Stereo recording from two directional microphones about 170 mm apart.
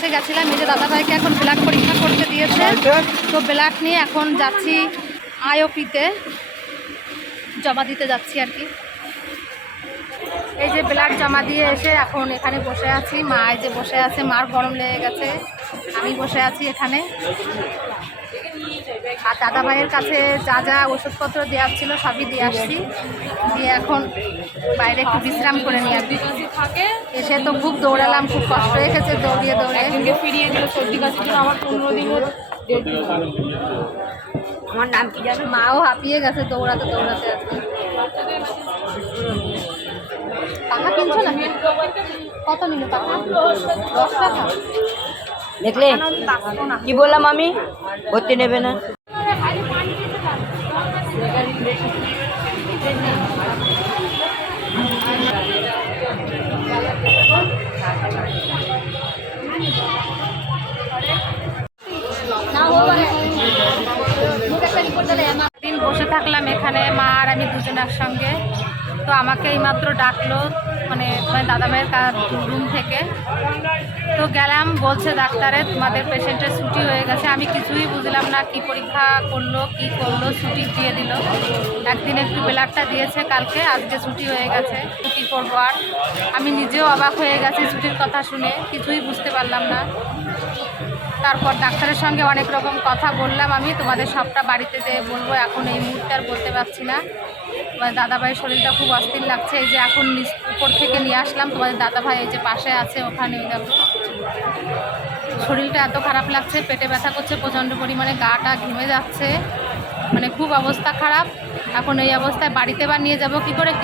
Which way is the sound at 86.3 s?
15° left (ahead or behind).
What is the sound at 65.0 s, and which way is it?
Chatter, 60° left (ahead or behind).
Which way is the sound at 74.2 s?
10° left (ahead or behind).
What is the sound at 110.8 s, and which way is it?
Speech, 25° left (ahead or behind).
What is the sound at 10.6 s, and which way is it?
A woman's voice, 10° left (ahead or behind).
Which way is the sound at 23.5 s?
25° left (ahead or behind).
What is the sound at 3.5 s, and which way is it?
Speech, centre (ahead or behind).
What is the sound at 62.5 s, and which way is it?
Chatter, 70° left (ahead or behind).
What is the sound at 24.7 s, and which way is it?
A woman's voice, 15° left (ahead or behind).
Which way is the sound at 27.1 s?
20° left (ahead or behind).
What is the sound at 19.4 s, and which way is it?
A woman's voice, 20° left (ahead or behind).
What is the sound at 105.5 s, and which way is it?
Speech, 25° left (ahead or behind).